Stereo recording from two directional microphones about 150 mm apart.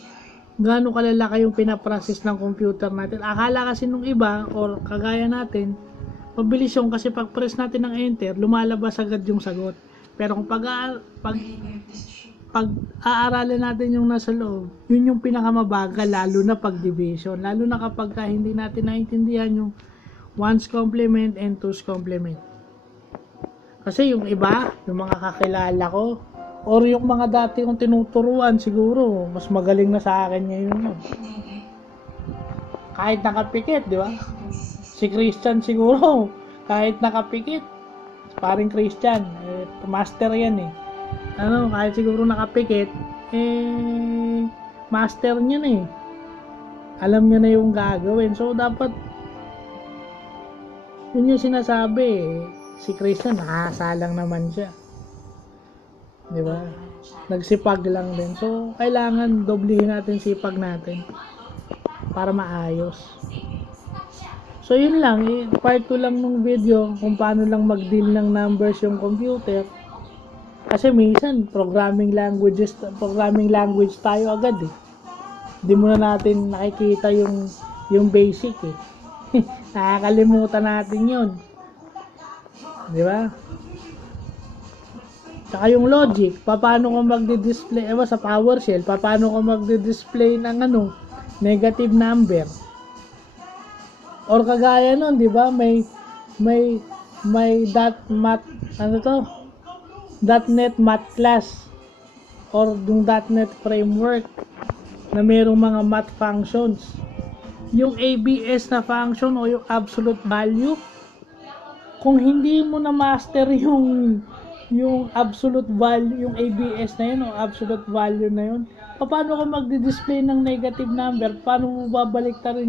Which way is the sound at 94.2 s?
25° right (ahead or behind).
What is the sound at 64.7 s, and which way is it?
Speech, 15° right (ahead or behind).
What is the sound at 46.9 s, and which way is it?
Speech, 15° right (ahead or behind).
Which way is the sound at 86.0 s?
15° left (ahead or behind).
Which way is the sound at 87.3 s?
25° right (ahead or behind).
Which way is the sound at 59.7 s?
20° right (ahead or behind).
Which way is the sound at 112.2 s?
5° right (ahead or behind).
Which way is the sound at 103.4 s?
20° right (ahead or behind).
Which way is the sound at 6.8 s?
15° left (ahead or behind).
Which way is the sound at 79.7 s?
20° right (ahead or behind).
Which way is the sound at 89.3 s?
25° right (ahead or behind).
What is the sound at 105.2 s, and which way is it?
Speech, 15° right (ahead or behind).